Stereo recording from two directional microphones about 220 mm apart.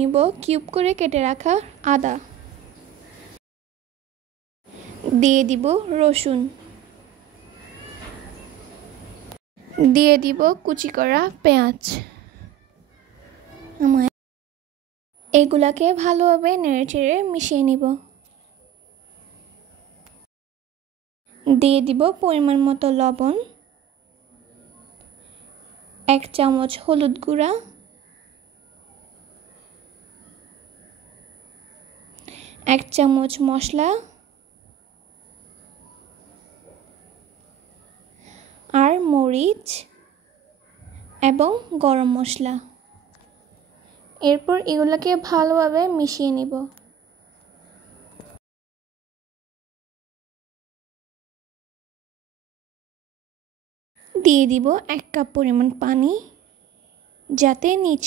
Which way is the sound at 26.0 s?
30° right (ahead or behind).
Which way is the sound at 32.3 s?
30° right (ahead or behind).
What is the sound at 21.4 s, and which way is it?
A woman's voice, 25° right (ahead or behind).